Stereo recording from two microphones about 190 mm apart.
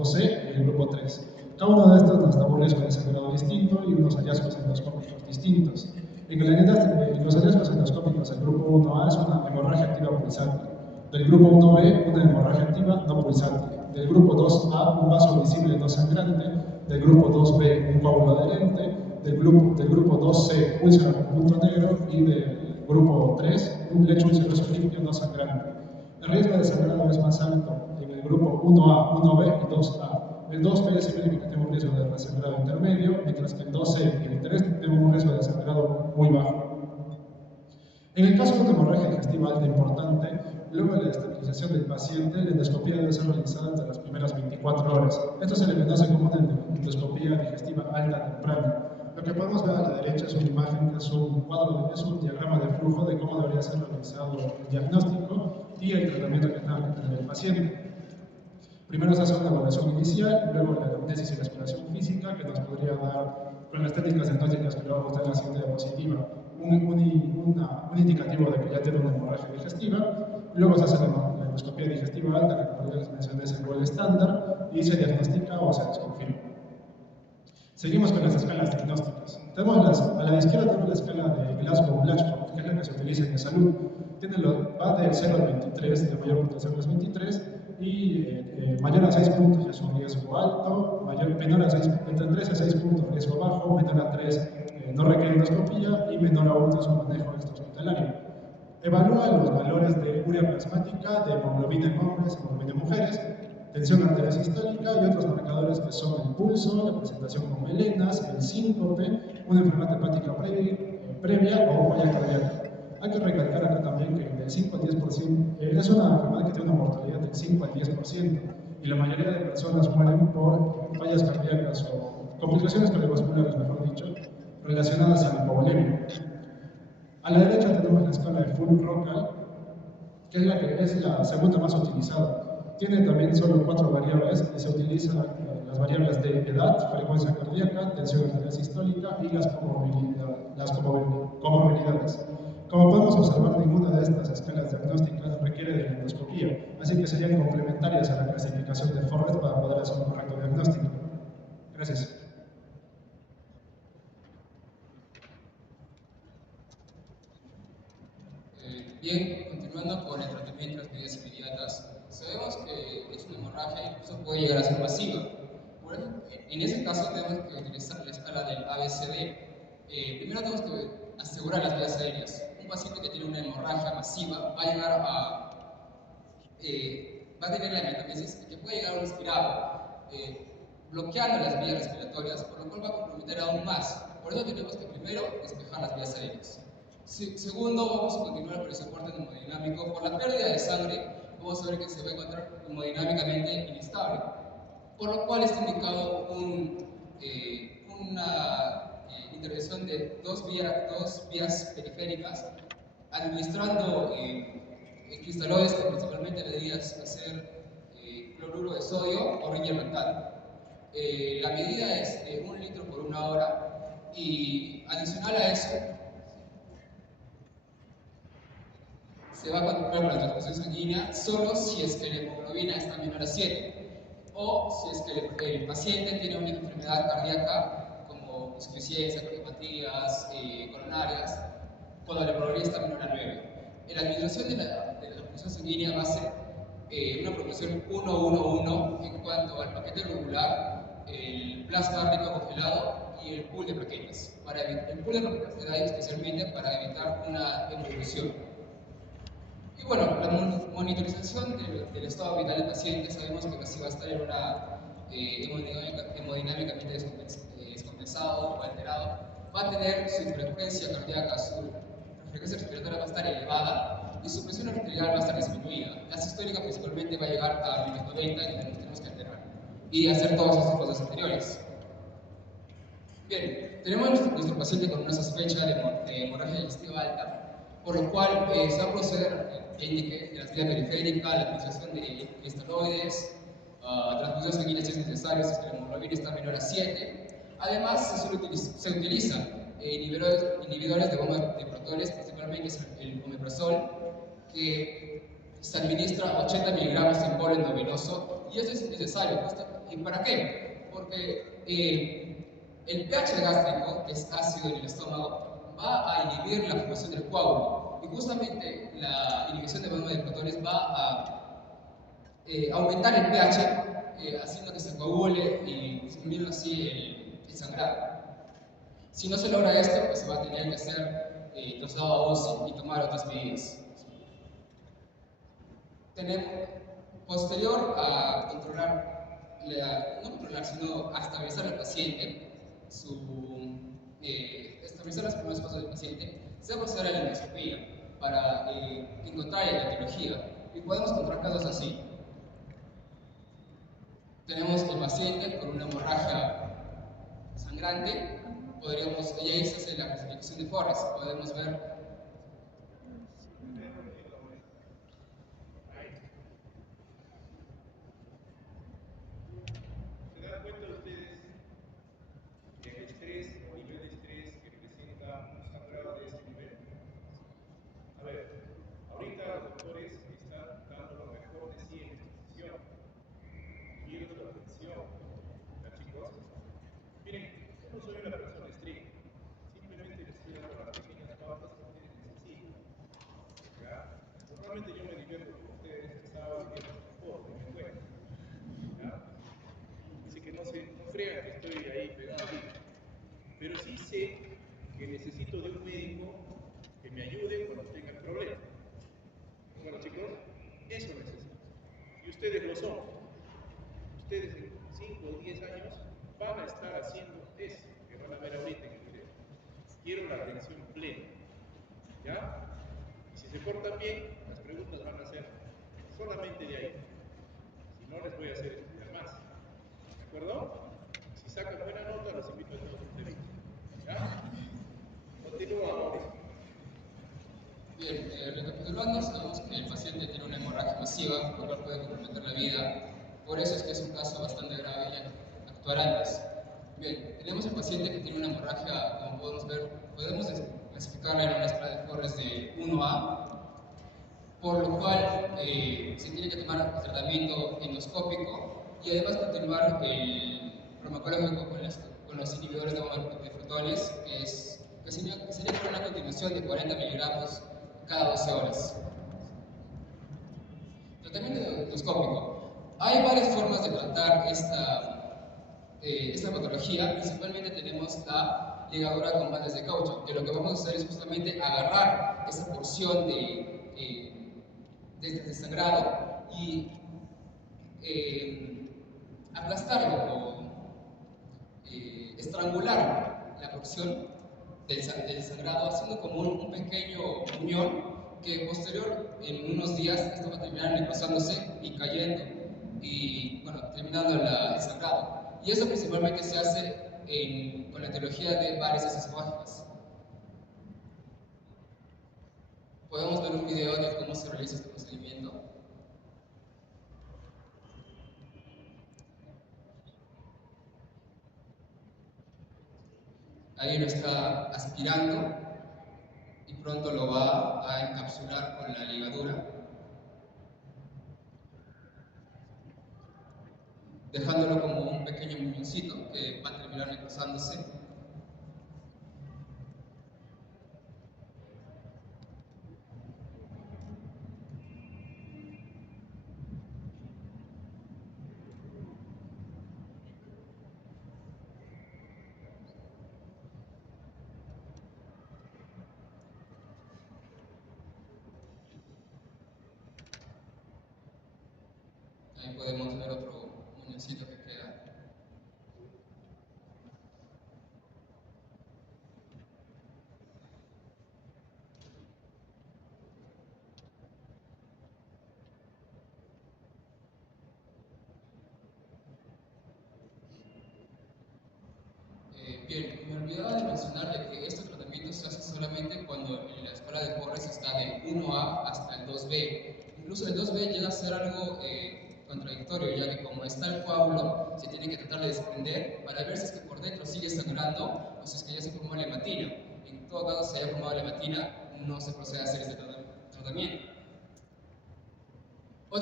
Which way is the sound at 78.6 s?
30° right (ahead or behind).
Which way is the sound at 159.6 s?
30° right (ahead or behind).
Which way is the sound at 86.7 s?
30° right (ahead or behind).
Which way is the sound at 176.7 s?
30° right (ahead or behind).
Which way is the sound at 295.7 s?
30° right (ahead or behind).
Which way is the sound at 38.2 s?
30° right (ahead or behind).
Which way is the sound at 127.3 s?
30° right (ahead or behind).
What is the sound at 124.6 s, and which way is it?
A man's voice, 30° right (ahead or behind).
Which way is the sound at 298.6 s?
30° right (ahead or behind).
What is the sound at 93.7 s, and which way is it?
A man's voice, 30° right (ahead or behind).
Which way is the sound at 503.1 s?
30° right (ahead or behind).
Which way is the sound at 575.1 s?
30° right (ahead or behind).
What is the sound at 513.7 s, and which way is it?
A man's voice, 30° right (ahead or behind).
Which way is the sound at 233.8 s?
30° right (ahead or behind).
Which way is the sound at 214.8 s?
30° right (ahead or behind).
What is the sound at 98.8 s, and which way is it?
A man's voice, 30° right (ahead or behind).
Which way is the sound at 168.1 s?
30° right (ahead or behind).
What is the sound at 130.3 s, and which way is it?
A man's voice, 30° right (ahead or behind).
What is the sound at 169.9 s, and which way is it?
A man's voice, 30° right (ahead or behind).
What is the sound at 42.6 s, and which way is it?
A man's voice, 30° right (ahead or behind).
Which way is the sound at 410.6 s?
50° right (ahead or behind).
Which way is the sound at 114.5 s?
30° right (ahead or behind).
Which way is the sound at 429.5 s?
30° right (ahead or behind).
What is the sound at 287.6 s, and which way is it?
A man's voice, 30° right (ahead or behind).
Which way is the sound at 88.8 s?
30° right (ahead or behind).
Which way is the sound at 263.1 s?
30° right (ahead or behind).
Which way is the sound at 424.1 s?
50° right (ahead or behind).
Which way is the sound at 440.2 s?
30° right (ahead or behind).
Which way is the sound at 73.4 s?
30° right (ahead or behind).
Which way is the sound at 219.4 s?
30° right (ahead or behind).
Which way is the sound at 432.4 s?
30° right (ahead or behind).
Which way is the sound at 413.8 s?
50° right (ahead or behind).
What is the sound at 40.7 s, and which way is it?
A man's voice, 30° right (ahead or behind).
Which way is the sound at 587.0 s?
30° right (ahead or behind).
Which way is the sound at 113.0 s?
25° right (ahead or behind).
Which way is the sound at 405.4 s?
50° right (ahead or behind).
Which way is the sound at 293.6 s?
25° right (ahead or behind).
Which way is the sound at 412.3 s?
50° right (ahead or behind).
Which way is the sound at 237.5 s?
30° right (ahead or behind).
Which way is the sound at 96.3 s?
30° right (ahead or behind).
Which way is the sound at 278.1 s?
30° right (ahead or behind).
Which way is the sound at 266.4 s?
30° right (ahead or behind).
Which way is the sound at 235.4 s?
30° right (ahead or behind).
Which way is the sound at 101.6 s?
30° right (ahead or behind).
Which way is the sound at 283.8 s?
30° right (ahead or behind).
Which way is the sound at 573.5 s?
30° right (ahead or behind).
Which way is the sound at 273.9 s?
30° right (ahead or behind).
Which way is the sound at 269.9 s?
30° right (ahead or behind).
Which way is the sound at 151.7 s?
30° right (ahead or behind).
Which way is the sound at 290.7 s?
30° right (ahead or behind).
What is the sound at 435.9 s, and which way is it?
A man's voice, 30° right (ahead or behind).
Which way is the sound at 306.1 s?
30° right (ahead or behind).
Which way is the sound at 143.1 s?
30° right (ahead or behind).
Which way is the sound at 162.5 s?
30° right (ahead or behind).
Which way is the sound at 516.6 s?
30° right (ahead or behind).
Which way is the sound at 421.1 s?
50° right (ahead or behind).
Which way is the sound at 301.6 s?
30° right (ahead or behind).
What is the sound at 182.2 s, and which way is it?
A man's voice, 30° right (ahead or behind).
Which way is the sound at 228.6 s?
30° right (ahead or behind).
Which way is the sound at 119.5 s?
30° right (ahead or behind).